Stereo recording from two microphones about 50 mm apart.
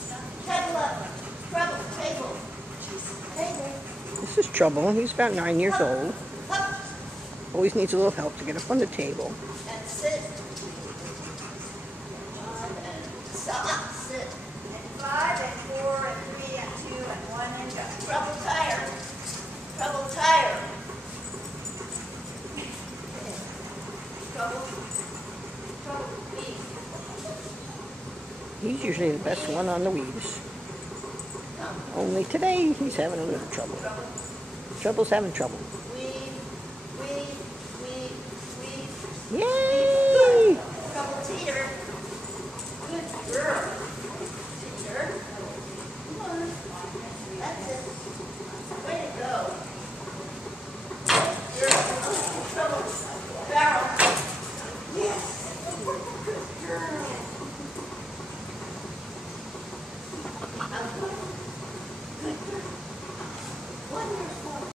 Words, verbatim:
This is Trouble. He's about nine years old. Always needs a little help to get up on the table. And sit. Stop. Sit. And five, and four, and three, and two, and one, and go. Trouble tired. Trouble tired. Trouble. Trouble weed. He's usually the best one on the weeds. Only today he's having a little trouble. Trouble. Trouble's having trouble. Weed, weed, weed, weed. Yay! Trouble teeter. Good girl. Teeter. Come on. That's it. Way to go. Good girl. Trouble. Barrel. Yes. Good girl. I'm good. Good girl. Wonderful.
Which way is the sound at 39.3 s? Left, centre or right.
Right.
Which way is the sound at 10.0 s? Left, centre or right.
Centre.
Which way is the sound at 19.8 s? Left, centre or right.
Centre.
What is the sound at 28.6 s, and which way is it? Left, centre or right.
Speech, right.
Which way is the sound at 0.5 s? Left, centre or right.
Centre.